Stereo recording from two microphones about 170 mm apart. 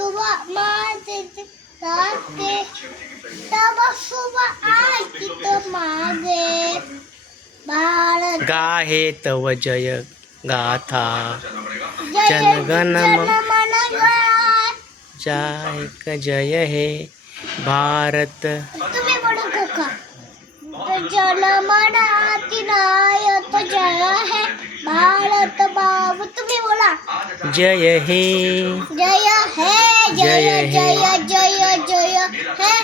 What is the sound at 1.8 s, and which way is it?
A child's voice, 25° right (ahead or behind).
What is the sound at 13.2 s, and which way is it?
Child singing, 25° right (ahead or behind).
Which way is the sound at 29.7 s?
30° right (ahead or behind).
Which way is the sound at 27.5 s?
5° right (ahead or behind).